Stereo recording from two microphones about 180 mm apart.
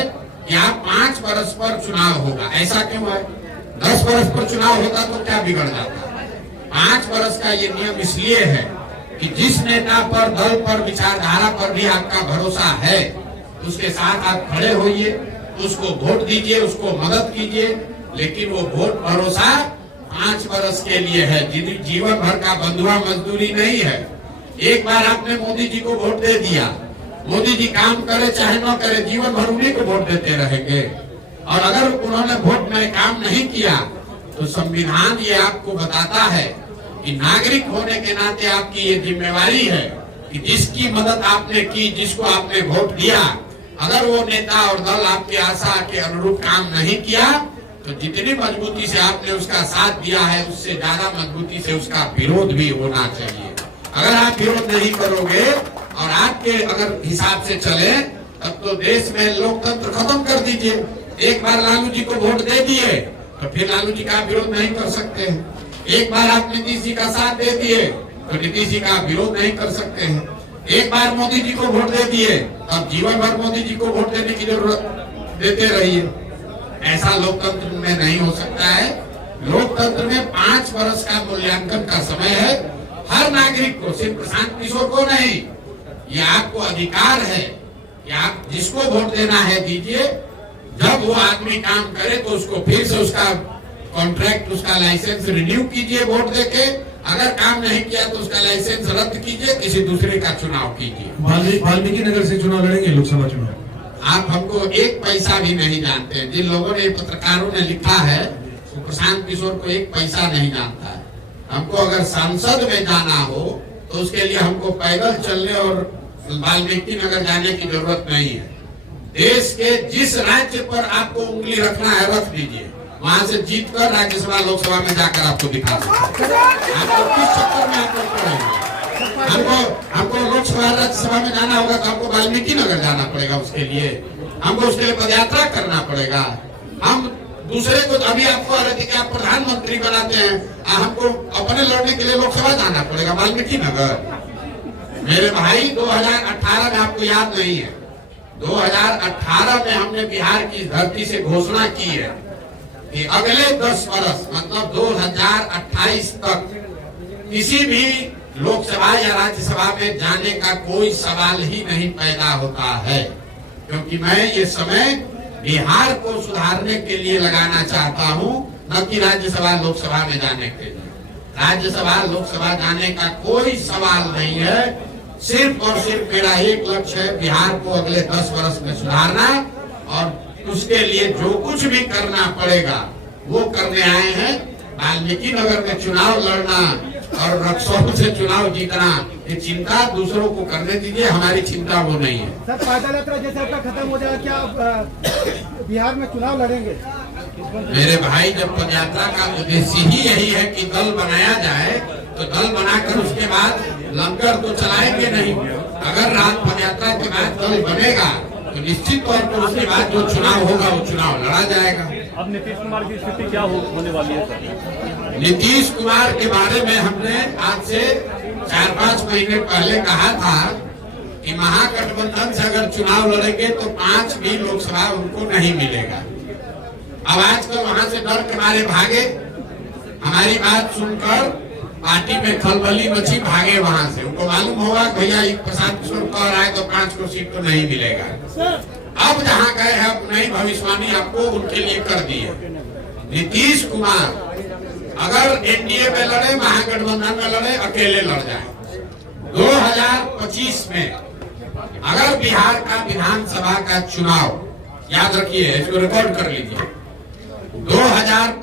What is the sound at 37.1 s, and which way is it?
A man's voice, 35° right (ahead or behind).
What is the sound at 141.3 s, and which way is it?
A man's voice, 35° right (ahead or behind).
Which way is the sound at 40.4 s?
35° right (ahead or behind).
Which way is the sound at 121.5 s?
35° right (ahead or behind).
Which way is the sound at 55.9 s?
35° right (ahead or behind).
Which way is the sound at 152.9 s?
35° right (ahead or behind).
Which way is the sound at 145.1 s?
35° right (ahead or behind).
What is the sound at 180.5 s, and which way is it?
A man's voice, 35° right (ahead or behind).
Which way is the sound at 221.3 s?
35° right (ahead or behind).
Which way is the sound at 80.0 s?
35° right (ahead or behind).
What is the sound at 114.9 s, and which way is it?
A man's voice, 35° right (ahead or behind).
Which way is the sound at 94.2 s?
35° right (ahead or behind).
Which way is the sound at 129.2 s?
35° right (ahead or behind).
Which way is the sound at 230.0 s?
35° right (ahead or behind).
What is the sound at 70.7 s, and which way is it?
A man's voice, 35° right (ahead or behind).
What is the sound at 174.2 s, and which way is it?
A man's voice, 40° right (ahead or behind).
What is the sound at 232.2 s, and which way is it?
A man's voice, 40° right (ahead or behind).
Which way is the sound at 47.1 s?
35° right (ahead or behind).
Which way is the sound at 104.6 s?
35° right (ahead or behind).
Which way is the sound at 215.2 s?
35° right (ahead or behind).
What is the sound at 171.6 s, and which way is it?
A man's voice, 35° right (ahead or behind).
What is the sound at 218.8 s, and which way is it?
A man's voice, 35° right (ahead or behind).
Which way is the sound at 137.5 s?
35° right (ahead or behind).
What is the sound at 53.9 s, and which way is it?
Speech, 35° right (ahead or behind).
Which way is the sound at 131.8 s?
40° right (ahead or behind).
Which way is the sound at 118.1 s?
35° right (ahead or behind).